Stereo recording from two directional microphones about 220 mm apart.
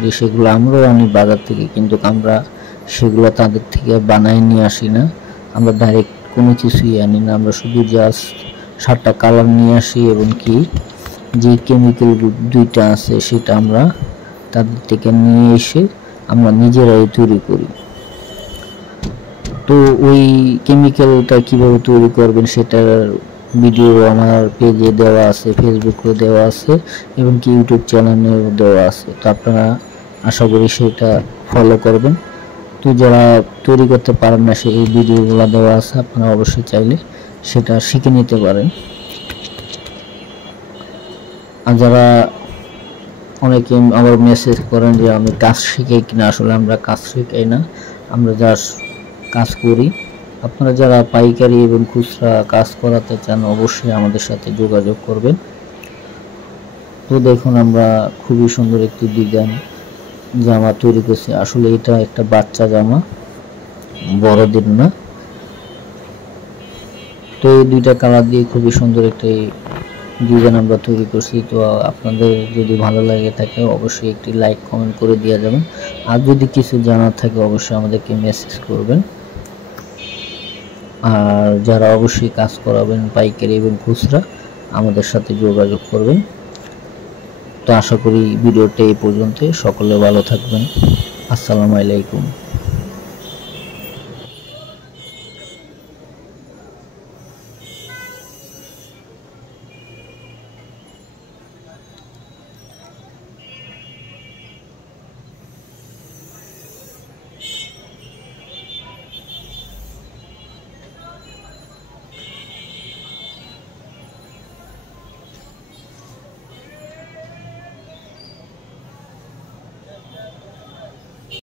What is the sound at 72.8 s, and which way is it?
Speech, 30° left (ahead or behind).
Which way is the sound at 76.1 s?
30° left (ahead or behind).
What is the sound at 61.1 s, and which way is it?
Speech, 25° left (ahead or behind).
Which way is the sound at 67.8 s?
30° left (ahead or behind).